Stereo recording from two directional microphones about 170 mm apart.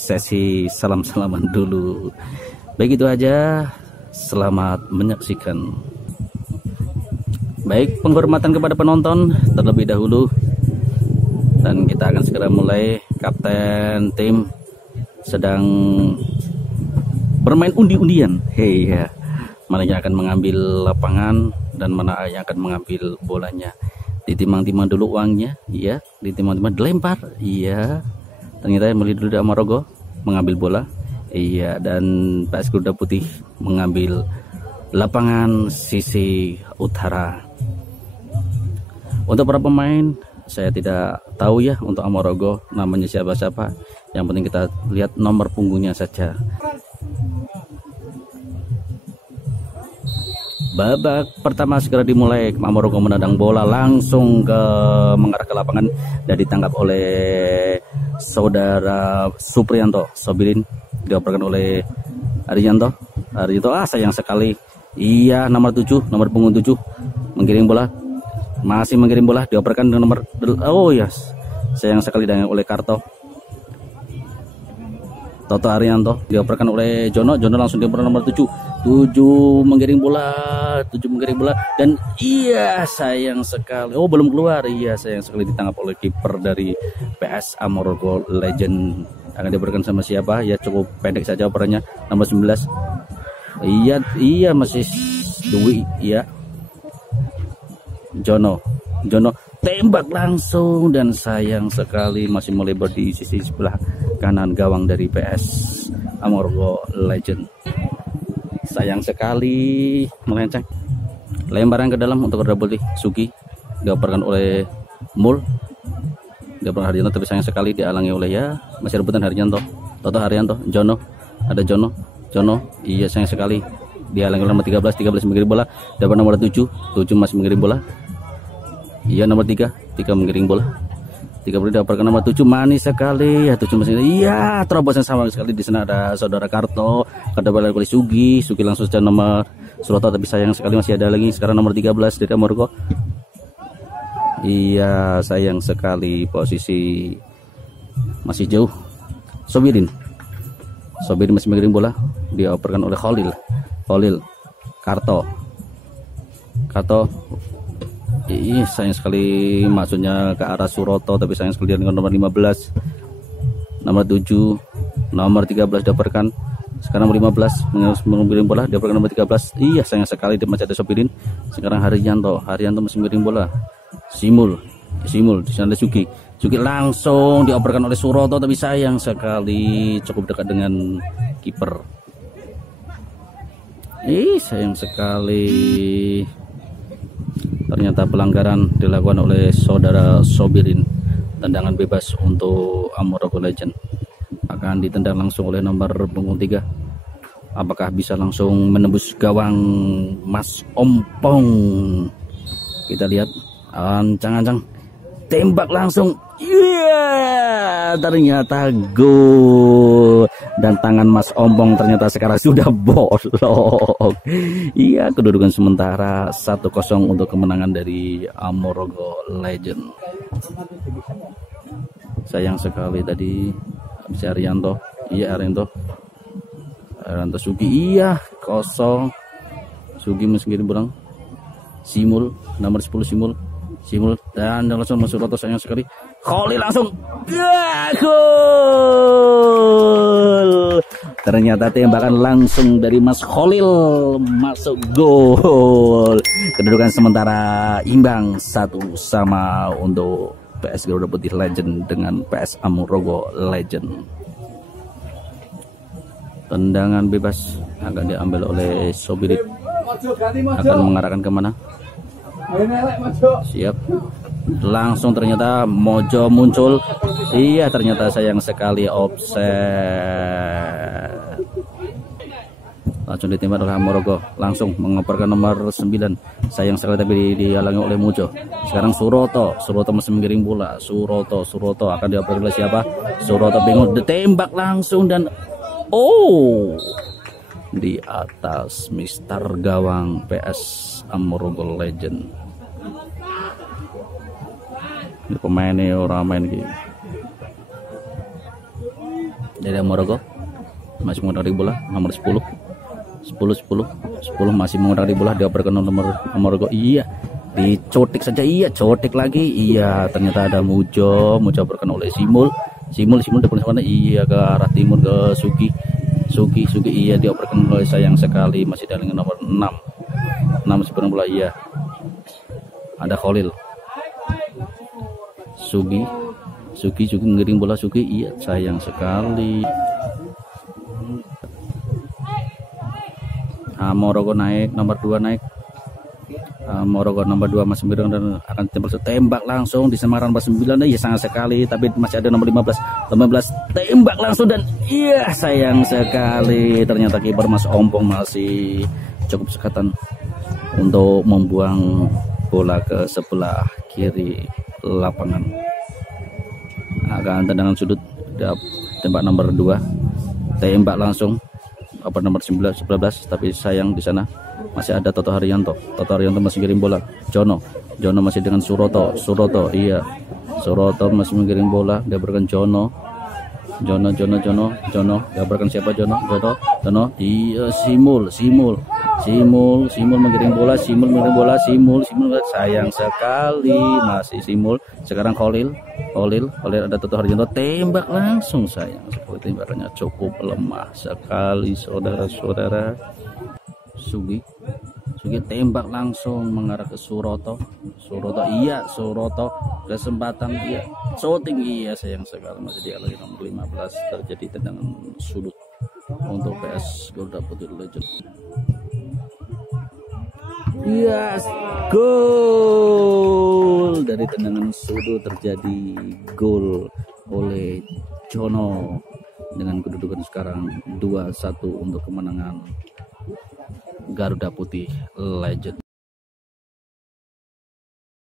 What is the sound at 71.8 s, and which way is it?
Speech, 15° left (ahead or behind).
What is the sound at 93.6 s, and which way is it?
Speech, 10° left (ahead or behind).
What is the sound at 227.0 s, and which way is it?
Speech, 15° left (ahead or behind).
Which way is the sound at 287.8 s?
5° right (ahead or behind).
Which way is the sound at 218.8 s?
15° left (ahead or behind).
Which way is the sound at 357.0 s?
10° left (ahead or behind).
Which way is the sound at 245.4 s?
20° left (ahead or behind).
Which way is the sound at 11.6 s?
10° left (ahead or behind).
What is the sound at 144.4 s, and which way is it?
Speech, 15° left (ahead or behind).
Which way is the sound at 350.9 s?
15° left (ahead or behind).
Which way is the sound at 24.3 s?
5° left (ahead or behind).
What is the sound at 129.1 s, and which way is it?
Speech, 5° left (ahead or behind).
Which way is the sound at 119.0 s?
10° left (ahead or behind).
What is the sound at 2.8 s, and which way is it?
A man's voice, 5° left (ahead or behind).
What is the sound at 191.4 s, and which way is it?
A man's voice, 10° right (ahead or behind).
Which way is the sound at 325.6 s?
10° left (ahead or behind).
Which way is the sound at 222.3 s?
15° left (ahead or behind).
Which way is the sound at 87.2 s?
10° left (ahead or behind).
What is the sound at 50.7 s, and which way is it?
A man's voice, 5° right (ahead or behind).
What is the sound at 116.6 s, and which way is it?
A man's voice, 5° left (ahead or behind).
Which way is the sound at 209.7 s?
15° left (ahead or behind).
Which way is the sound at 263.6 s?
10° left (ahead or behind).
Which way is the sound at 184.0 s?
15° left (ahead or behind).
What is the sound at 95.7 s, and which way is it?
A man's voice, 10° left (ahead or behind).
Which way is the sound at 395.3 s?
10° left (ahead or behind).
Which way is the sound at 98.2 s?
10° left (ahead or behind).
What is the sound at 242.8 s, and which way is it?
Speech, 35° left (ahead or behind).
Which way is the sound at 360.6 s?
10° left (ahead or behind).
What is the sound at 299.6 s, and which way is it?
Speech, 10° right (ahead or behind).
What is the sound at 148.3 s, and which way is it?
A man's voice, 25° left (ahead or behind).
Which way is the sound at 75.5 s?
15° left (ahead or behind).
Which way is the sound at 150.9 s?
20° left (ahead or behind).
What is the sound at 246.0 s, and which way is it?
Speech, centre (ahead or behind).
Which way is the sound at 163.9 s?
15° left (ahead or behind).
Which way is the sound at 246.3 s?
20° left (ahead or behind).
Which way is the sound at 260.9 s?
10° left (ahead or behind).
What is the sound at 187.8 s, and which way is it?
A man's voice, 10° left (ahead or behind).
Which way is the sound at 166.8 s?
15° left (ahead or behind).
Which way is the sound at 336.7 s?
15° left (ahead or behind).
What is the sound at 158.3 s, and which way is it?
Speech, 5° left (ahead or behind).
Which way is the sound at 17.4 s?
5° left (ahead or behind).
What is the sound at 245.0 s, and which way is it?
Speech, 35° left (ahead or behind).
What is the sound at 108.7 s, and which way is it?
A man's voice, 15° left (ahead or behind).